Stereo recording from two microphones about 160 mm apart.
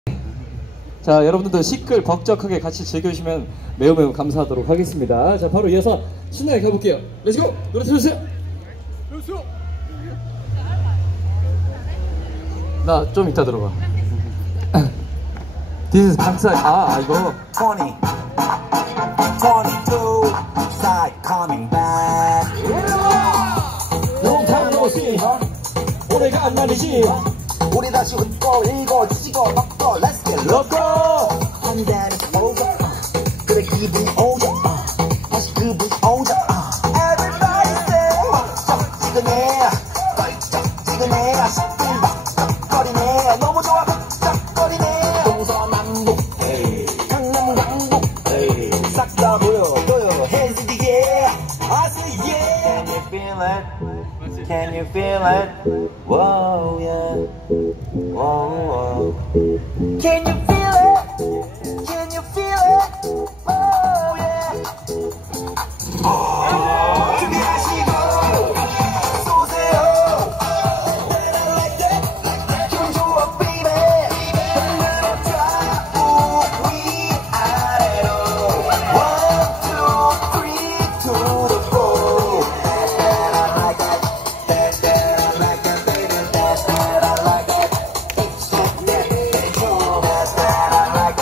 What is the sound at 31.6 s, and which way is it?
Music, 45° right (ahead or behind).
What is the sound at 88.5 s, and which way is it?
Music, 55° right (ahead or behind).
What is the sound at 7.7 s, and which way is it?
Speech, 90° left.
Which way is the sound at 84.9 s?
80° left.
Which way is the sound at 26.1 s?
45° right (ahead or behind).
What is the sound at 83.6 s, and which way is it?
Music, 15° left (ahead or behind).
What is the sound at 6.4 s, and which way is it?
Speech, 55° left (ahead or behind).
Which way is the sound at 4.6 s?
70° right (ahead or behind).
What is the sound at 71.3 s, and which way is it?
Music, 50° right (ahead or behind).